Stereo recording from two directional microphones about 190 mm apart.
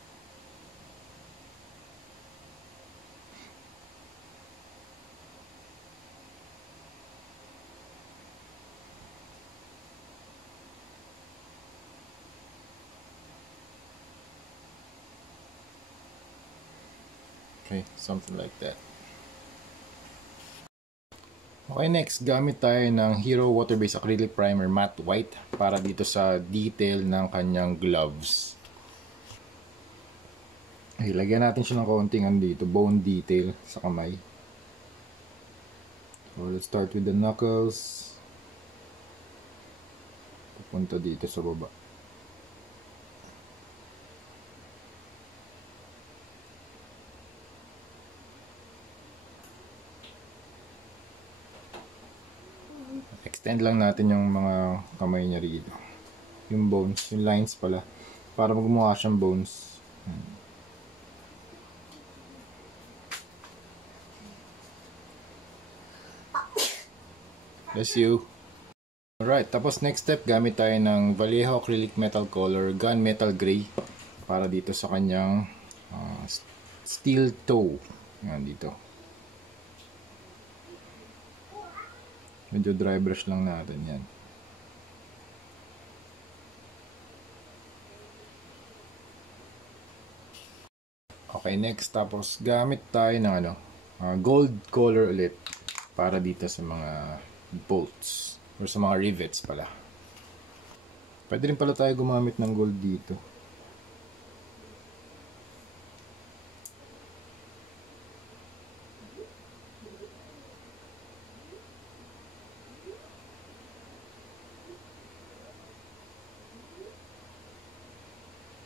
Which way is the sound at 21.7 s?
35° right (ahead or behind).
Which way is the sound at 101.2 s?
45° right (ahead or behind).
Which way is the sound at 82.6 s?
45° right (ahead or behind).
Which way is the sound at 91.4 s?
35° right (ahead or behind).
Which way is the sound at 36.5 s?
40° right (ahead or behind).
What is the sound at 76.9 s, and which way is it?
Speech, 50° right (ahead or behind).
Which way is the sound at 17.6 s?
40° right (ahead or behind).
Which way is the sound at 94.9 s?
50° right (ahead or behind).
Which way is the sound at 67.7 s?
45° right (ahead or behind).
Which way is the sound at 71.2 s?
40° right (ahead or behind).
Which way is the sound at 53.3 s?
45° right (ahead or behind).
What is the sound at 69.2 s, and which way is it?
Speech, 45° right (ahead or behind).